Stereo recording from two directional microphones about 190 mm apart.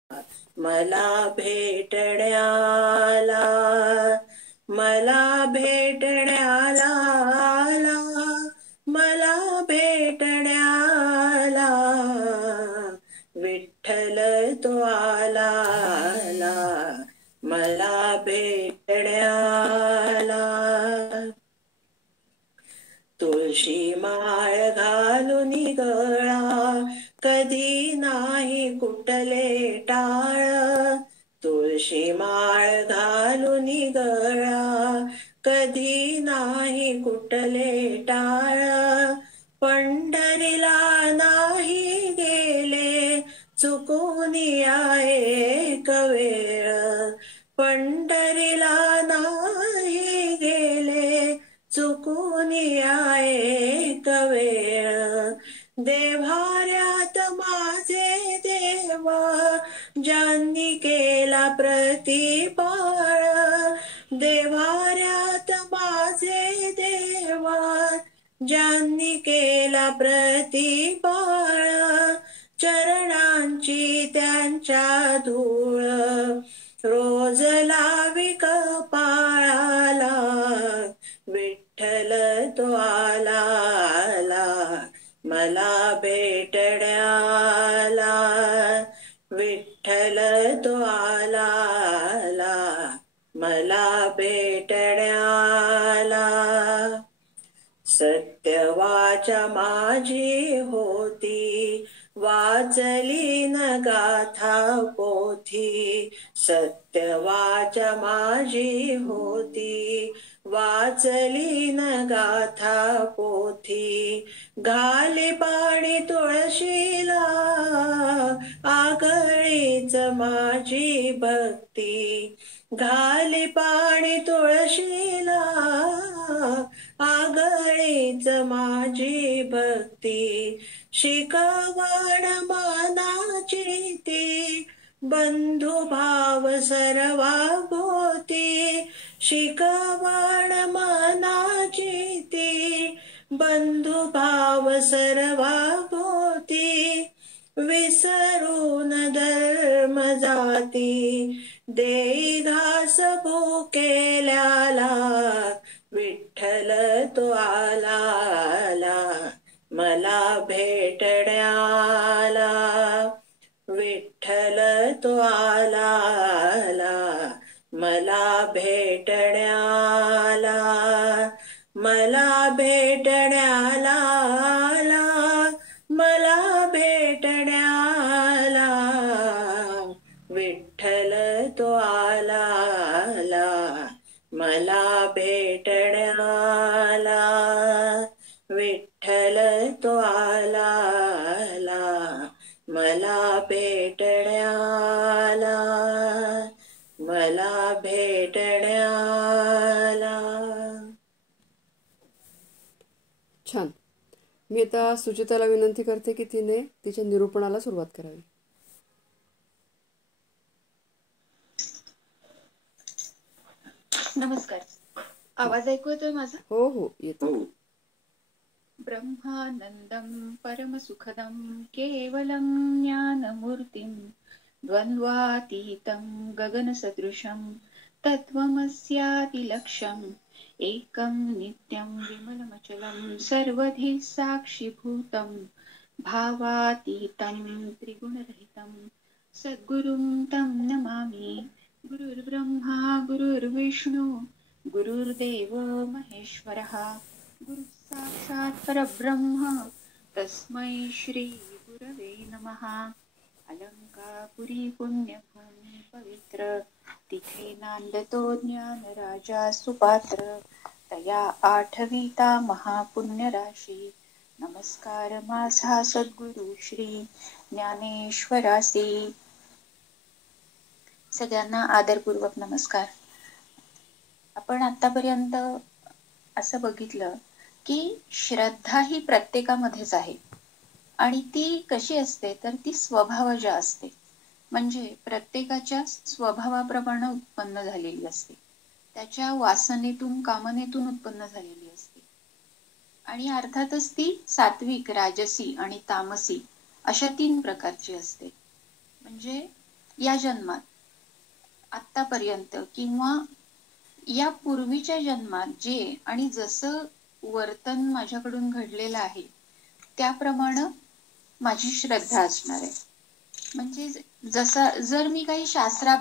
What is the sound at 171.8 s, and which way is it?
Music, 25° right (ahead or behind).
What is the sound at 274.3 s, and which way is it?
A woman's voice, 10° left (ahead or behind).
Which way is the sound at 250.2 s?
10° right (ahead or behind).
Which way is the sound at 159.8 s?
30° right (ahead or behind).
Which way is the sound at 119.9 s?
30° right (ahead or behind).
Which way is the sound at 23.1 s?
25° right (ahead or behind).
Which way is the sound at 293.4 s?
15° left (ahead or behind).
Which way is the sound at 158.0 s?
30° right (ahead or behind).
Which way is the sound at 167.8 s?
30° right (ahead or behind).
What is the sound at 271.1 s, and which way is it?
A woman's voice, 15° left (ahead or behind).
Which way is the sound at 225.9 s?
25° right (ahead or behind).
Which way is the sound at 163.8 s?
30° right (ahead or behind).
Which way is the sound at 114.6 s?
25° right (ahead or behind).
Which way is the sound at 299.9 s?
15° left (ahead or behind).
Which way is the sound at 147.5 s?
25° right (ahead or behind).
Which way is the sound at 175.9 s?
30° right (ahead or behind).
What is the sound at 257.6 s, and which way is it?
Speech, 20° left (ahead or behind).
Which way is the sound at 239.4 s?
30° right (ahead or behind).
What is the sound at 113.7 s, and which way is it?
Female singing, 30° right (ahead or behind).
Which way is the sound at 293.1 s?
15° left (ahead or behind).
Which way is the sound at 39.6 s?
25° right (ahead or behind).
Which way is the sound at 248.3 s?
15° right (ahead or behind).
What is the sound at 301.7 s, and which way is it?
A woman's voice, 15° left (ahead or behind).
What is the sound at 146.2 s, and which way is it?
Female singing, 25° right (ahead or behind).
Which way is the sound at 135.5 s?
25° right (ahead or behind).